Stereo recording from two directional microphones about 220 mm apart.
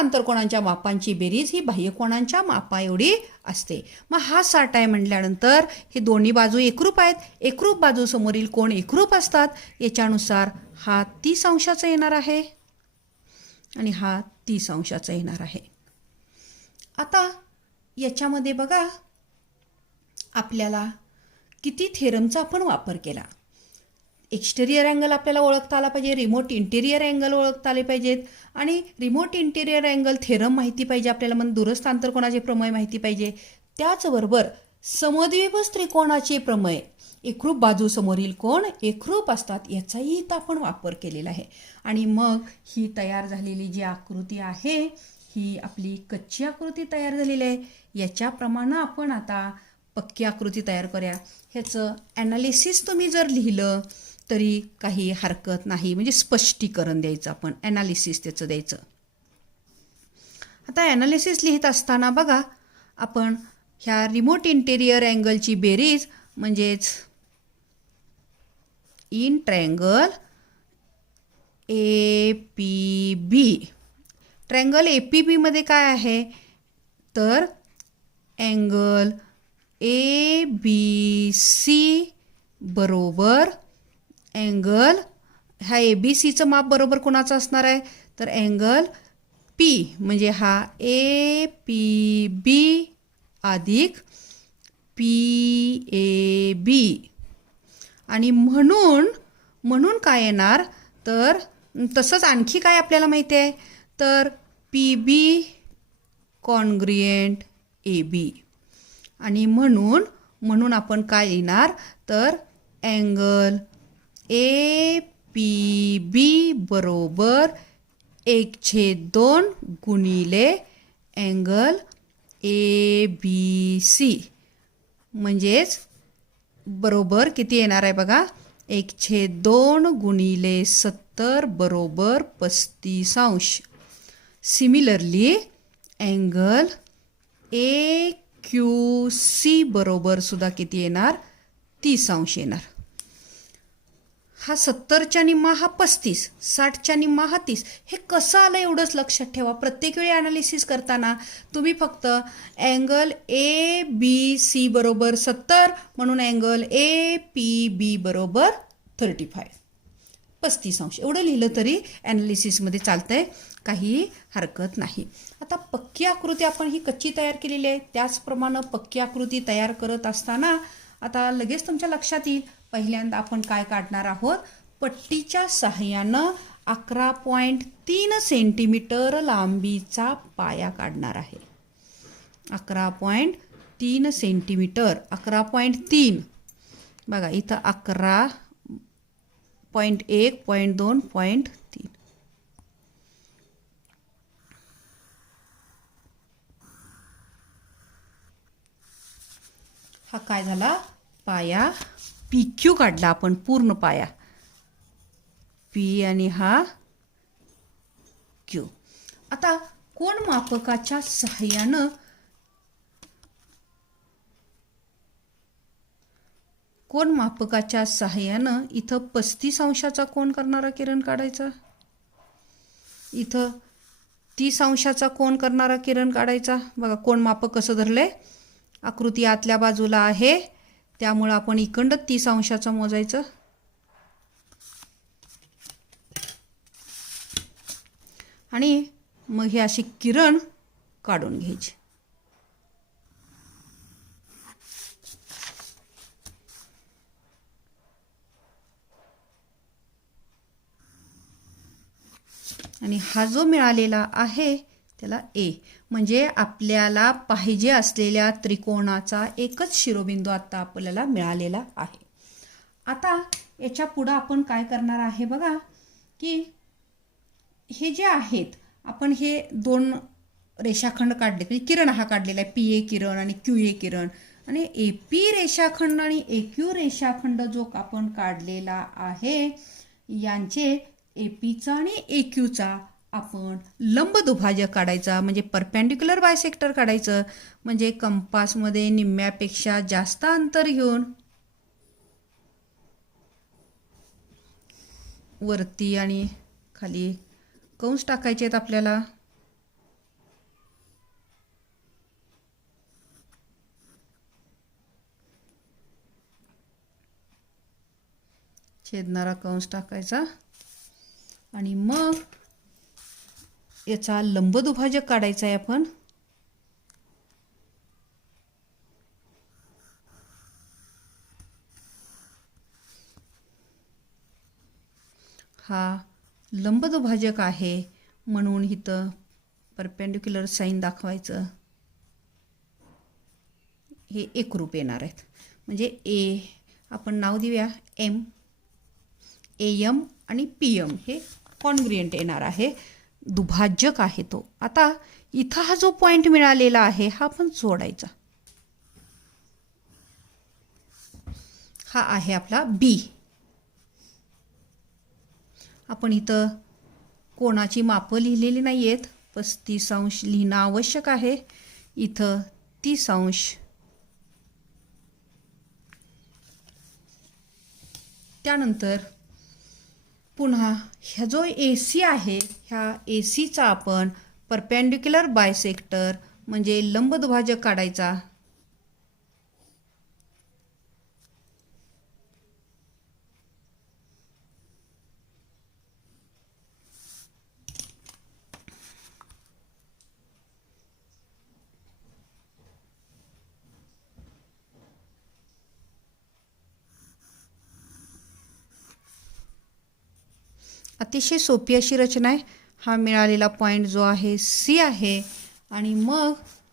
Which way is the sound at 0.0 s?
25° right (ahead or behind).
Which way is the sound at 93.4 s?
40° right (ahead or behind).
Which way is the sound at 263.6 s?
50° right (ahead or behind).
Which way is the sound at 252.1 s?
25° right (ahead or behind).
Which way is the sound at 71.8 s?
45° right (ahead or behind).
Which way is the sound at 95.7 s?
40° right (ahead or behind).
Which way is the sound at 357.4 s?
45° right (ahead or behind).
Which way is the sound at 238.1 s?
40° right (ahead or behind).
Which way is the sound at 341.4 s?
25° right (ahead or behind).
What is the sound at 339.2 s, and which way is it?
Speech, 40° right (ahead or behind).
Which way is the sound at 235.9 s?
35° right (ahead or behind).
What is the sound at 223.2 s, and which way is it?
A woman's voice, 35° right (ahead or behind).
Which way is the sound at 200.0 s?
30° right (ahead or behind).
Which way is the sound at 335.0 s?
40° right (ahead or behind).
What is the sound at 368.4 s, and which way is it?
A woman's voice, 40° right (ahead or behind).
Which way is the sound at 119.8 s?
40° right (ahead or behind).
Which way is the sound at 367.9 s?
30° right (ahead or behind).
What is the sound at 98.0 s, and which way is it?
A woman's voice, 45° right (ahead or behind).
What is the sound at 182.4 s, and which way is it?
Speech, 35° right (ahead or behind).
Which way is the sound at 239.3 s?
40° right (ahead or behind).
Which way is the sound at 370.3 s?
40° right (ahead or behind).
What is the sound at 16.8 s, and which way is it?
Speech, 35° right (ahead or behind).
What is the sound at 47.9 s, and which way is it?
A woman's voice, 45° right (ahead or behind).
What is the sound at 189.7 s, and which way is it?
Speech, 40° right (ahead or behind).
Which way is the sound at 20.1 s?
35° right (ahead or behind).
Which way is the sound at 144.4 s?
40° right (ahead or behind).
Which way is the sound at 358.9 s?
45° right (ahead or behind).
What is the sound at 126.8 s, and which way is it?
Speech, 45° right (ahead or behind).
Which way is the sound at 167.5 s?
30° right (ahead or behind).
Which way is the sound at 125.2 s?
40° right (ahead or behind).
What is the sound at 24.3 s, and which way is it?
Speech, 35° right (ahead or behind).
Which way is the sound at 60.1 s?
45° right (ahead or behind).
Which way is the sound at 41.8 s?
35° right (ahead or behind).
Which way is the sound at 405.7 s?
25° right (ahead or behind).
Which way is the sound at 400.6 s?
40° right (ahead or behind).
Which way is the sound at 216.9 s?
45° right (ahead or behind).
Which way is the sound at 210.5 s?
45° right (ahead or behind).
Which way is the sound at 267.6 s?
45° right (ahead or behind).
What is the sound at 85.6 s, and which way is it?
A woman's voice, 40° right (ahead or behind).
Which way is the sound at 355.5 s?
45° right (ahead or behind).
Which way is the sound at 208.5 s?
40° right (ahead or behind).